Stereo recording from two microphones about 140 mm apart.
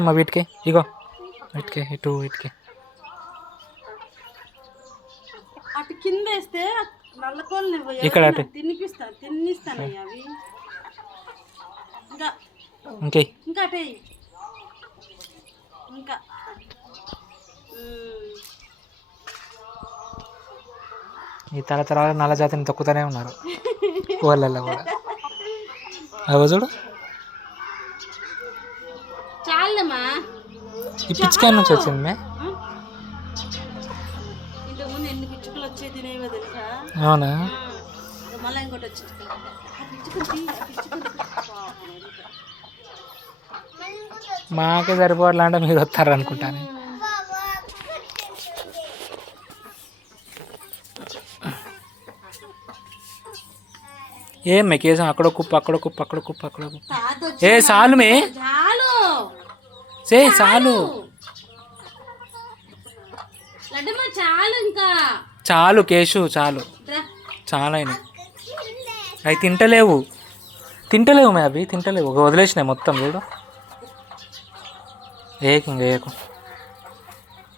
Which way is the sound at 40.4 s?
70° left (ahead or behind).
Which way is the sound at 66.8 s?
35° right (ahead or behind).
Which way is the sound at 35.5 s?
Centre (ahead or behind).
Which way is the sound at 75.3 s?
40° right (ahead or behind).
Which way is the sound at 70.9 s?
40° right (ahead or behind).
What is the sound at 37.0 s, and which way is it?
Speech, 30° right (ahead or behind).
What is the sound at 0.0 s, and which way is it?
Speech, 25° right (ahead or behind).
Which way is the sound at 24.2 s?
25° right (ahead or behind).